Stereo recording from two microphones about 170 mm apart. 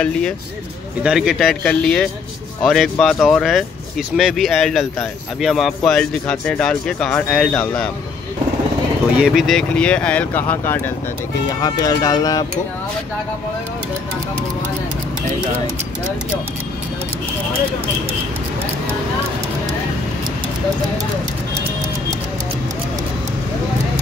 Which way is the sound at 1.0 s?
5° right (ahead or behind).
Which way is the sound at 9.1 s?
5° right (ahead or behind).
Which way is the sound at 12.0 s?
20° left (ahead or behind).